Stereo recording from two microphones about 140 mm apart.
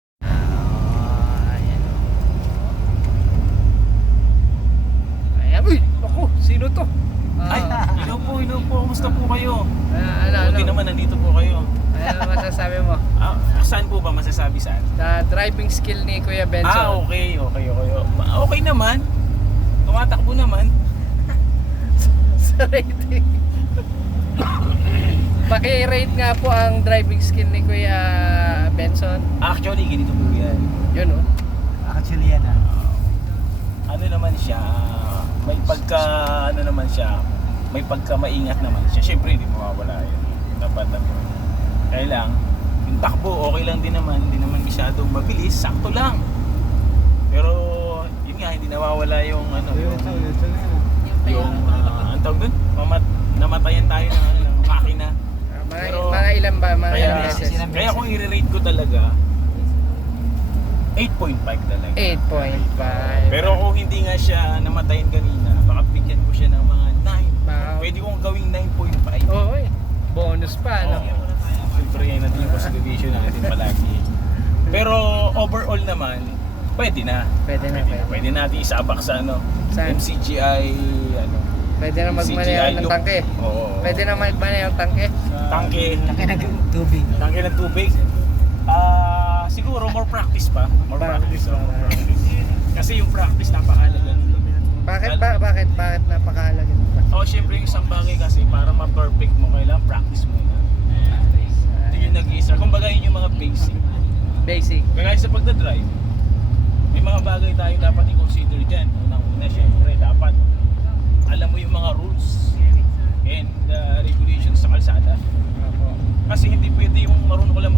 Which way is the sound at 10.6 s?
15° right (ahead or behind).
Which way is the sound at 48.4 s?
20° right (ahead or behind).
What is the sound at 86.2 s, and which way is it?
Speech, 5° right (ahead or behind).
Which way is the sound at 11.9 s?
Centre (ahead or behind).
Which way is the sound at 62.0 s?
10° right (ahead or behind).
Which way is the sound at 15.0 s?
Centre (ahead or behind).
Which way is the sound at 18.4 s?
15° right (ahead or behind).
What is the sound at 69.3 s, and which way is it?
Speech, 5° right (ahead or behind).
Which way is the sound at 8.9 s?
20° right (ahead or behind).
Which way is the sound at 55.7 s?
15° right (ahead or behind).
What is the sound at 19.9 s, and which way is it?
Speech, 10° right (ahead or behind).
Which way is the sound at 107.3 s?
30° right (ahead or behind).